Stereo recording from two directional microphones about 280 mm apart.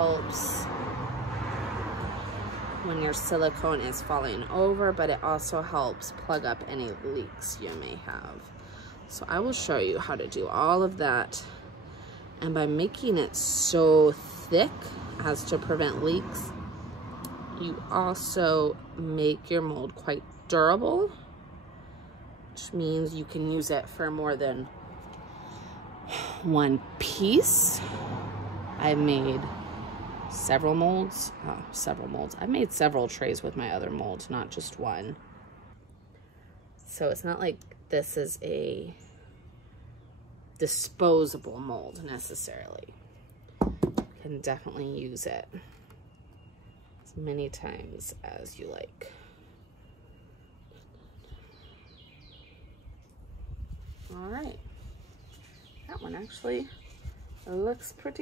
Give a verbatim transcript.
helps when your silicone is falling over, but it also helps plug up any leaks you may have. So I will show you how to do all of that. And by making it so thick as to prevent leaks, you also make your mold quite durable, which means you can use it for more than one piece. I made several molds, oh, several molds. I made several trays with my other molds, not just one. So it's not like this is a disposable mold necessarily. You can definitely use it as many times as you like. All right, that one actually looks pretty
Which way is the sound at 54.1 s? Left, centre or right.
Centre.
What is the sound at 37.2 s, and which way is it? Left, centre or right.
Speech, right.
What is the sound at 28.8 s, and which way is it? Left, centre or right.
Speech, right.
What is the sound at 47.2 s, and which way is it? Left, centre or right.
Speech, right.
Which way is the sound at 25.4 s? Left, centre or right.
Right.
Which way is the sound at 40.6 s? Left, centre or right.
Right.